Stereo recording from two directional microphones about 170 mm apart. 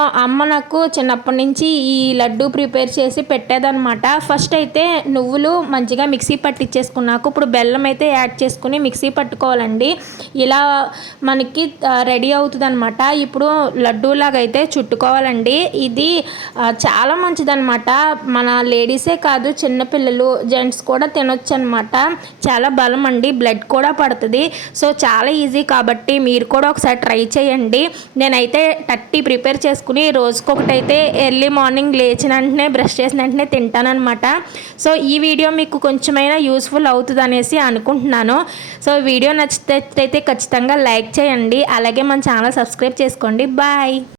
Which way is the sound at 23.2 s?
45° right (ahead or behind).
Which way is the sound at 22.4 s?
45° right (ahead or behind).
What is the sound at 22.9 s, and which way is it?
A woman's voice, 30° right (ahead or behind).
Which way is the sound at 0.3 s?
20° right (ahead or behind).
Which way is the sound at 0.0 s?
35° right (ahead or behind).